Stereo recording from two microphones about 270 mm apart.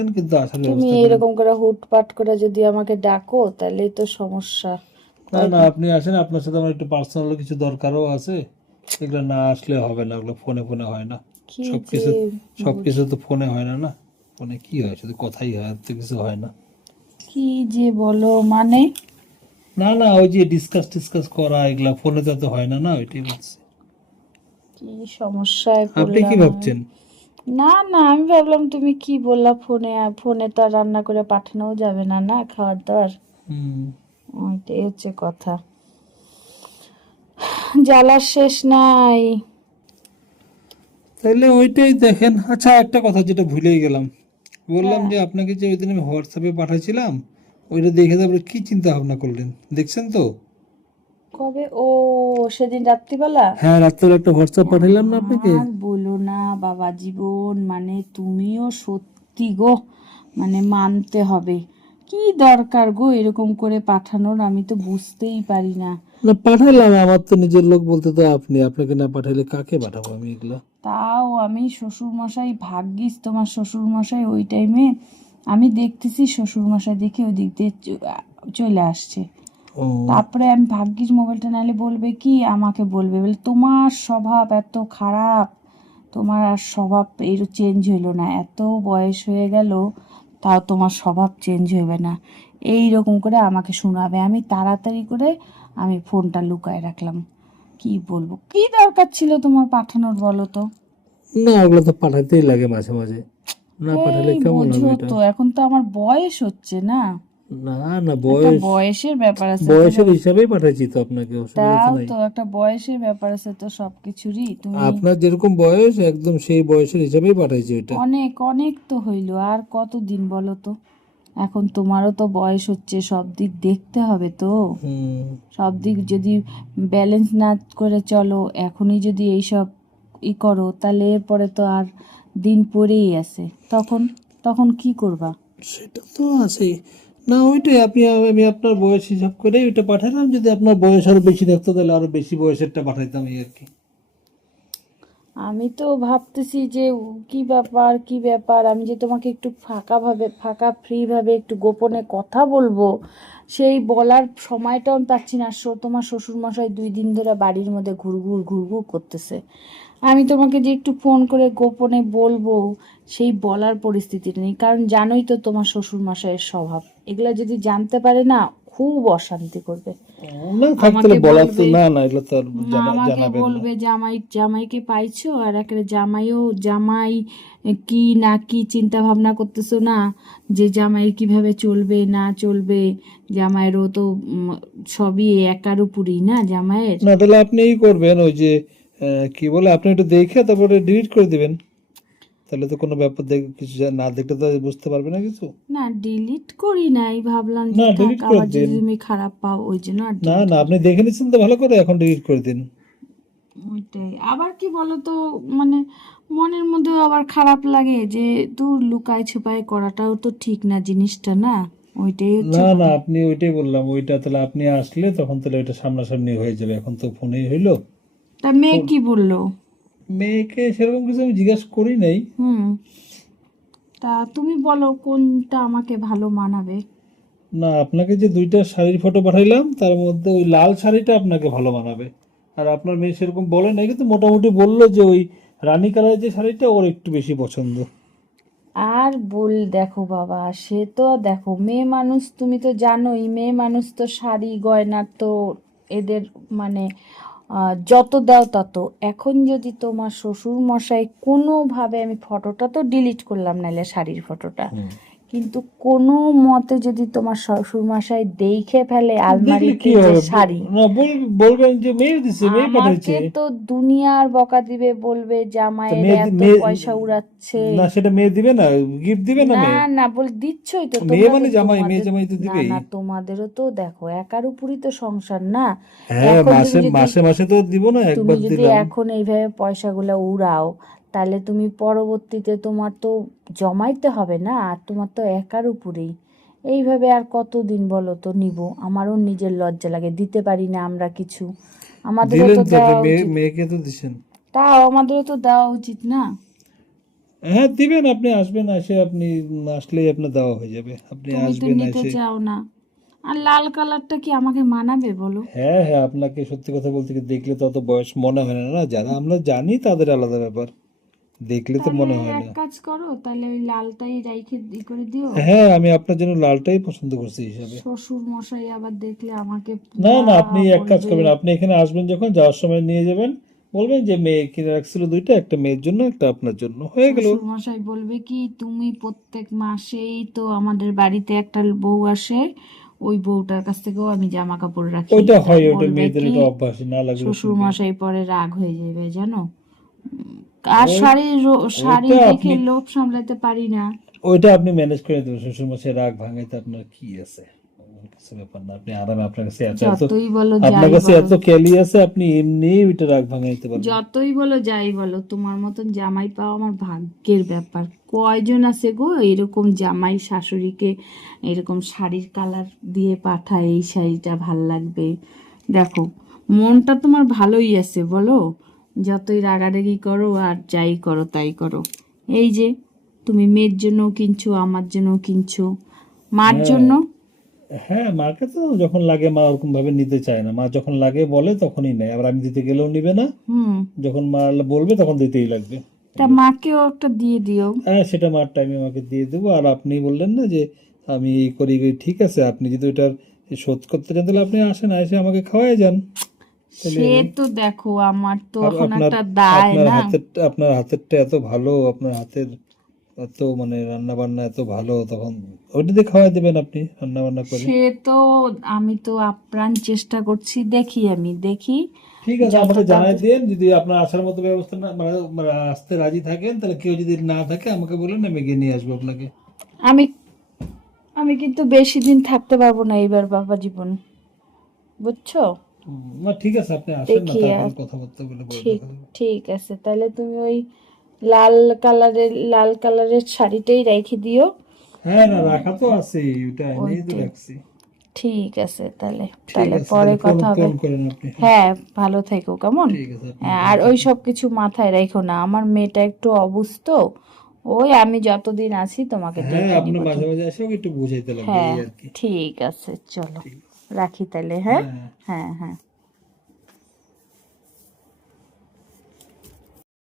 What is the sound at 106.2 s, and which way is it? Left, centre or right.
Speech, right.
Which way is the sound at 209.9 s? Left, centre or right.
Centre.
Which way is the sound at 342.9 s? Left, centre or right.
Centre.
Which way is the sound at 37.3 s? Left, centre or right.
Centre.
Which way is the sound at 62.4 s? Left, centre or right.
Centre.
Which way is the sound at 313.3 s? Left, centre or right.
Right.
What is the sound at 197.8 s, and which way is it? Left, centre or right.
A man's voice, left.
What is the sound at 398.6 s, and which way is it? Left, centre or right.
Speech, left.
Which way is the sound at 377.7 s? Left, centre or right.
Left.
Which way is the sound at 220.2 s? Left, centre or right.
Left.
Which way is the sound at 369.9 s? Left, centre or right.
Right.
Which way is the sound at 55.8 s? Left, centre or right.
Centre.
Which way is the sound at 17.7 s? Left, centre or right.
Centre.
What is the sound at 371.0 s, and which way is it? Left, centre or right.
Speech, right.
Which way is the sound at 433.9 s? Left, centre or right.
Right.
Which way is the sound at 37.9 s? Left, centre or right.
Right.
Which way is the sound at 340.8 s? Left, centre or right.
Right.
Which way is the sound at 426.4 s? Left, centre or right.
Left.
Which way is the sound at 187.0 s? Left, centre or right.
Left.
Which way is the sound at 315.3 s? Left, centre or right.
Left.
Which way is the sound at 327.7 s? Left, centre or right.
Right.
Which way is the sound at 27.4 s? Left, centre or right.
Right.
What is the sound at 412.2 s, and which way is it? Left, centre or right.
Speech, left.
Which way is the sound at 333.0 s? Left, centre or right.
Right.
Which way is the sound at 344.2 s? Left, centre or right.
Left.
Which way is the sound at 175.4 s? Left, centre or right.
Centre.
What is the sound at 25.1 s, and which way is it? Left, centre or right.
A woman's voice, right.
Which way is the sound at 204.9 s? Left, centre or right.
Centre.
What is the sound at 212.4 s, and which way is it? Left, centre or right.
Speech, left.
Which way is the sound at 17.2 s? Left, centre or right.
Centre.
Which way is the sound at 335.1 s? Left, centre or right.
Left.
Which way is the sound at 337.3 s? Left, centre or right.
Centre.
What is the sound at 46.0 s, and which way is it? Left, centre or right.
Speech, left.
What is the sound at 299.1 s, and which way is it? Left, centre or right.
Speech, left.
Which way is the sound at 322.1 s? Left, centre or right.
Left.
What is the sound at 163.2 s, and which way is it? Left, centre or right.
Speech, centre.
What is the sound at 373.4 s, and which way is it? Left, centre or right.
Speech, right.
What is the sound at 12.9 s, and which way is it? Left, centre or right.
Speech, left.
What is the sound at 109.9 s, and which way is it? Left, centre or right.
Speech, left.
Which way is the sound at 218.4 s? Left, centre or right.
Right.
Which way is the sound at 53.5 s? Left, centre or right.
Left.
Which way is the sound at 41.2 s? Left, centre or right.
Left.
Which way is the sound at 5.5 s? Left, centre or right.
Left.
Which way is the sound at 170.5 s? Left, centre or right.
Left.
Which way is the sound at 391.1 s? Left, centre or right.
Left.